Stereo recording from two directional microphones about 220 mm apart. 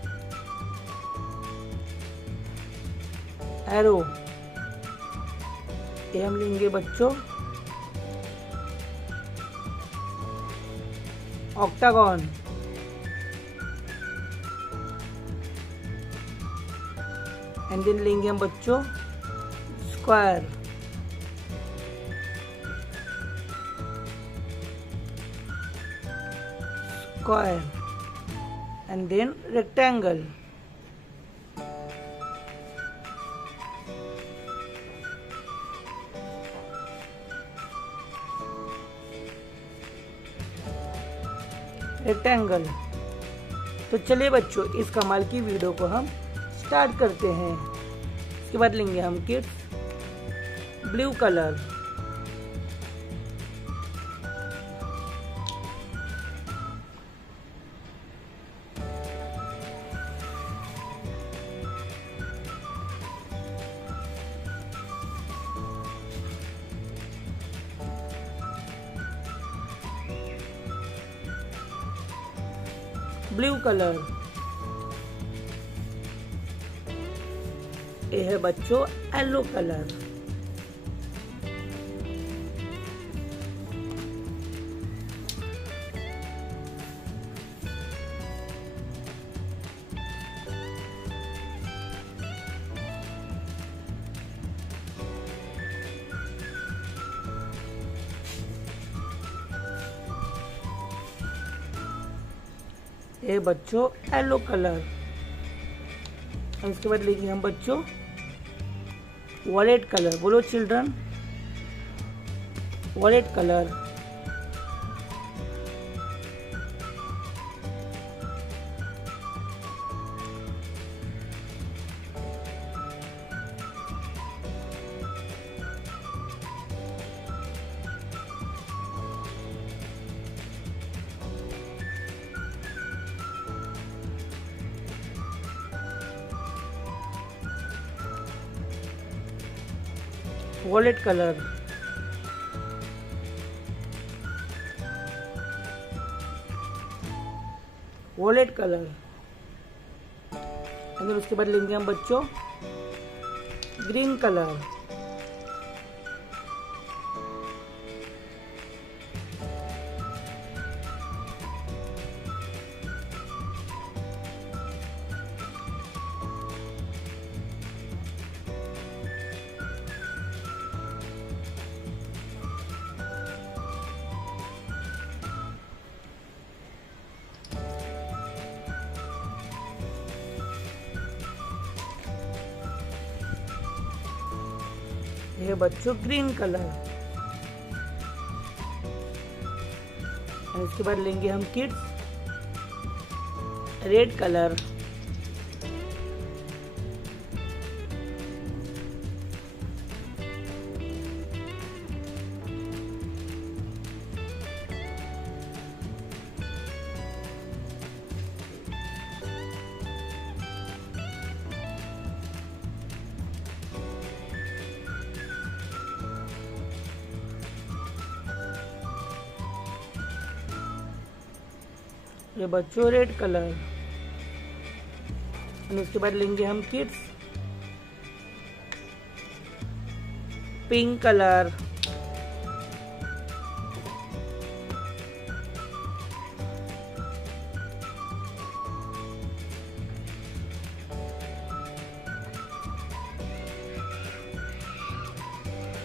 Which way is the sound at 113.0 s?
25° right (ahead or behind).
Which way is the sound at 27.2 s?
Centre (ahead or behind).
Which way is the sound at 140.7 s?
Centre (ahead or behind).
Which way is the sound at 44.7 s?
5° right (ahead or behind).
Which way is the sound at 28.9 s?
Centre (ahead or behind).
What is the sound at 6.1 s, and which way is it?
Speech, 5° left (ahead or behind).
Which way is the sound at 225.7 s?
10° right (ahead or behind).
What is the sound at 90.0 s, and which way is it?
Music, centre (ahead or behind).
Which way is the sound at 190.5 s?
5° right (ahead or behind).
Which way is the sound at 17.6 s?
Centre (ahead or behind).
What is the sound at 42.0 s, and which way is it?
Music, 10° right (ahead or behind).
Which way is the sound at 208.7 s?
Centre (ahead or behind).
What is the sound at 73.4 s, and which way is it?
Speech, 15° right (ahead or behind).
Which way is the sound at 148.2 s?
15° right (ahead or behind).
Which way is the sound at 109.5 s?
10° right (ahead or behind).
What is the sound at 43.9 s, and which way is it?
A woman's voice, 5° right (ahead or behind).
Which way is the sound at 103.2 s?
Centre (ahead or behind).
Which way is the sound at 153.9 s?
15° right (ahead or behind).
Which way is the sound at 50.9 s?
5° right (ahead or behind).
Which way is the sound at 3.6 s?
5° left (ahead or behind).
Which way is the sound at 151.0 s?
15° right (ahead or behind).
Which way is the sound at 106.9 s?
15° right (ahead or behind).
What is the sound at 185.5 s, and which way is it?
Speech, 10° left (ahead or behind).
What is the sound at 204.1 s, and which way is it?
Music, centre (ahead or behind).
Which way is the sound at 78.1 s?
10° right (ahead or behind).